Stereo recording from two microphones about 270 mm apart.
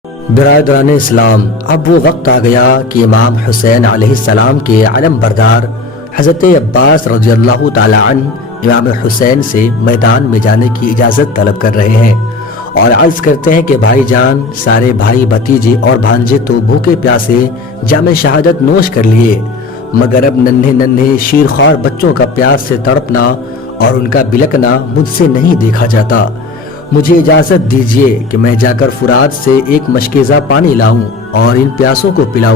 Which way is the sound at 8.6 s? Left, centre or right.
Left.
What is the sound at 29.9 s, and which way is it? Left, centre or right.
Speech, left.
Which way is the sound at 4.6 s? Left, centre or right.
Left.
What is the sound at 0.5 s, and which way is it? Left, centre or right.
Speech, left.